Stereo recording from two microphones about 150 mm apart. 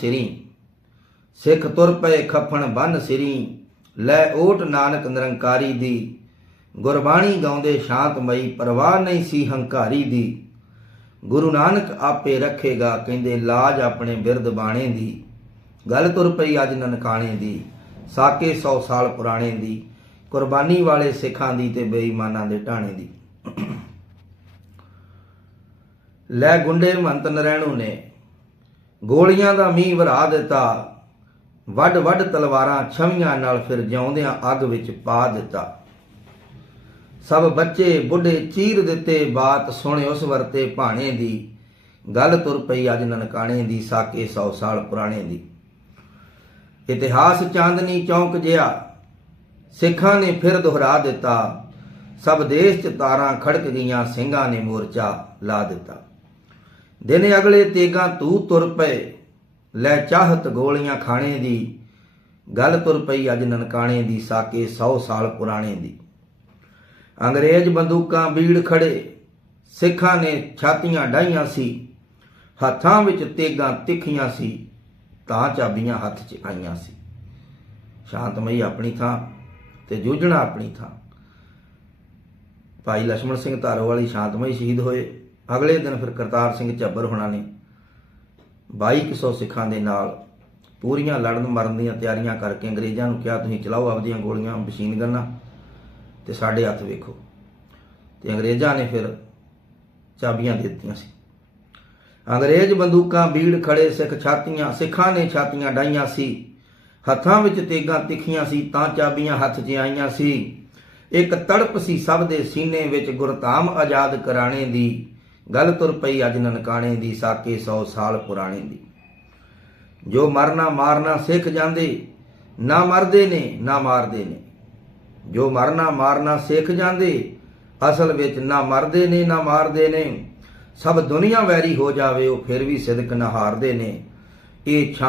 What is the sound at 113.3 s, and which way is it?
A man's voice, 25° right (ahead or behind).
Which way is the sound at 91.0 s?
15° right (ahead or behind).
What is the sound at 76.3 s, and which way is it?
Speech, 30° right (ahead or behind).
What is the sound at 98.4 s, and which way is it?
A man's voice, 30° right (ahead or behind).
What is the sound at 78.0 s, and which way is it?
Speech, 25° right (ahead or behind).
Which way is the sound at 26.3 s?
25° right (ahead or behind).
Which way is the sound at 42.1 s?
30° right (ahead or behind).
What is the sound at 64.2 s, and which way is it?
A man's voice, 20° right (ahead or behind).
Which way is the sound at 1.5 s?
35° right (ahead or behind).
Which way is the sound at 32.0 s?
25° right (ahead or behind).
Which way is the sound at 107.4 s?
20° right (ahead or behind).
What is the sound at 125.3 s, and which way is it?
A man's voice, 20° right (ahead or behind).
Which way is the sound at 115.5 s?
30° right (ahead or behind).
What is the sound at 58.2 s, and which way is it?
A man's voice, 35° right (ahead or behind).